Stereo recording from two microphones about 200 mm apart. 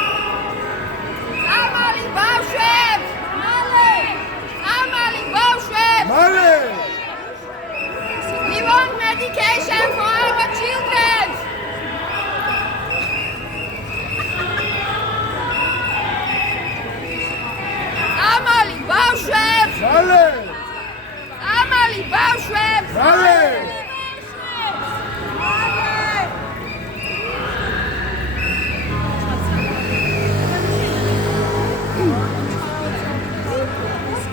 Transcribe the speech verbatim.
Amali Bałszew! Amali Bałszev! We want medication for our children! Amali Bałszev! Amali Bałszev!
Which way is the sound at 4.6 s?
Centre (ahead or behind).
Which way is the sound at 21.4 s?
Centre (ahead or behind).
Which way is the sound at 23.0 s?
65° left (ahead or behind).